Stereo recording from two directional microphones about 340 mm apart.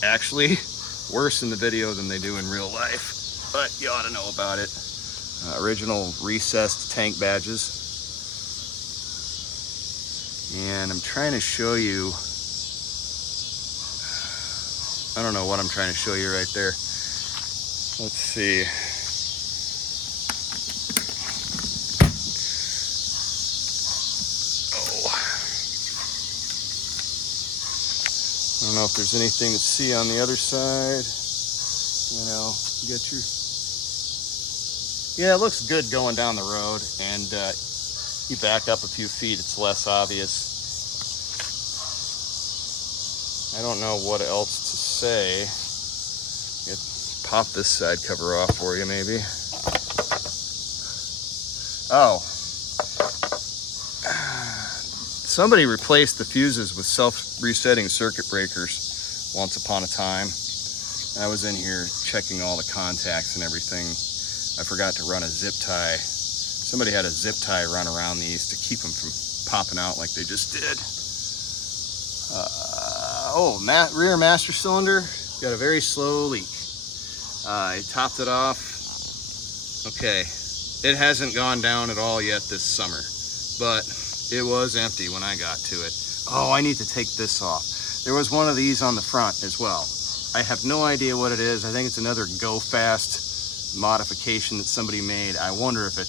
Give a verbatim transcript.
actually worse in the video than they do in real life, but you ought to know about it. Uh, original recessed tank badges. And I'm trying to show you, I don't know what I'm trying to show you right there. Let's see. Oh. I don't know if there's anything to see on the other side. You know, you get your, yeah, it looks good going down the road, and uh, you back up a few feet, it's less obvious. I don't know what else to say. Get, pop this side cover off for you, maybe. Oh. Somebody replaced the fuses with self-resetting circuit breakers once upon a time. I was in here checking all the contacts and everything. I forgot to run a zip tie. Somebody had a zip tie run around these to keep them from popping out like they just did. Uh, oh, ma rear master cylinder got a very slow leak. Uh, I topped it off. Okay, it hasn't gone down at all yet this summer, but it was empty when I got to it. Oh, I need to take this off. There was one of these on the front as well. I have no idea what it is. I think it's another Go Fast modification that somebody made. I wonder if it's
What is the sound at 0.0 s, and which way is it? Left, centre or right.
Speech, centre.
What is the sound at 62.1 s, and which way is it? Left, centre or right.
Speech, centre.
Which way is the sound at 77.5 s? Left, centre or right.
Centre.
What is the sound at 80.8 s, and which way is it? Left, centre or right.
Speech, centre.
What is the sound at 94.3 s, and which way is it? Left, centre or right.
Speech, left.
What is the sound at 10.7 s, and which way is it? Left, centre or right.
Speech, centre.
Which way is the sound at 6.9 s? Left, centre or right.
Centre.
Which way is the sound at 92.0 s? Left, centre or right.
Left.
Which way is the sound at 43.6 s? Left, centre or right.
Centre.